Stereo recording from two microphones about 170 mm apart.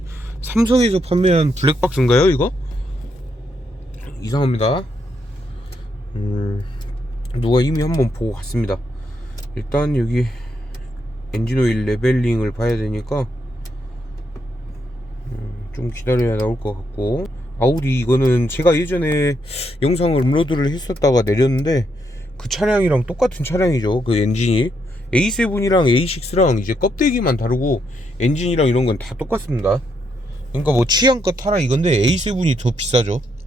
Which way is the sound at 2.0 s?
5° left (ahead or behind).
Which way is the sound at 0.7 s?
40° right (ahead or behind).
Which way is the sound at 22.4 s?
Centre (ahead or behind).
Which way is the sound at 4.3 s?
30° left (ahead or behind).